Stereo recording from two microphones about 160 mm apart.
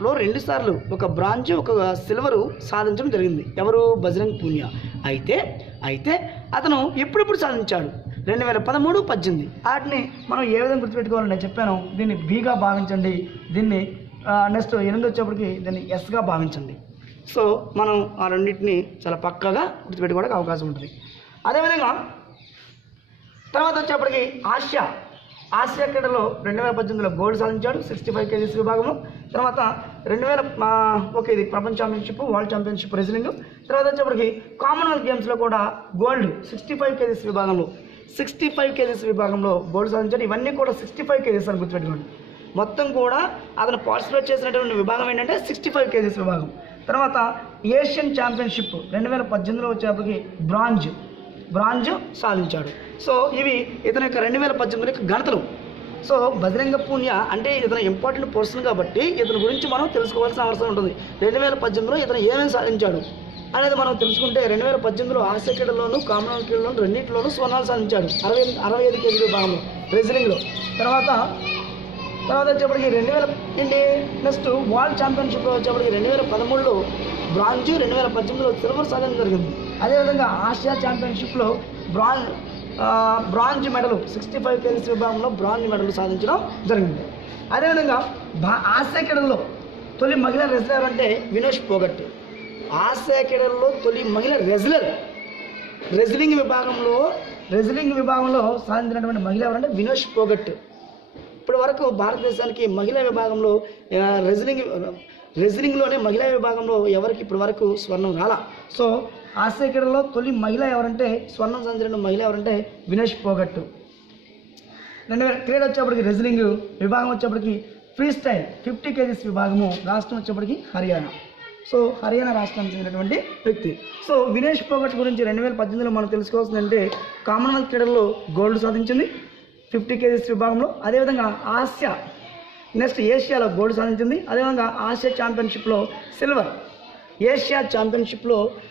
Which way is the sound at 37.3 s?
25° left (ahead or behind).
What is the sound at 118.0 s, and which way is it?
Speech, 5° left (ahead or behind).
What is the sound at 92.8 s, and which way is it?
A man's voice, 40° left (ahead or behind).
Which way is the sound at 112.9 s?
5° left (ahead or behind).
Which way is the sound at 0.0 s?
25° left (ahead or behind).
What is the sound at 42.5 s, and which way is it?
A man's voice, 35° left (ahead or behind).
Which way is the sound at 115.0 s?
25° left (ahead or behind).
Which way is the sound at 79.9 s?
20° left (ahead or behind).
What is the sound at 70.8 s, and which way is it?
A man's voice, 15° left (ahead or behind).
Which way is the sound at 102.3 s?
35° left (ahead or behind).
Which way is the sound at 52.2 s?
30° left (ahead or behind).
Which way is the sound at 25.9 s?
10° left (ahead or behind).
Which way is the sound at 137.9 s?
40° left (ahead or behind).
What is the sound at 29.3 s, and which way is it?
A man's voice, 35° left (ahead or behind).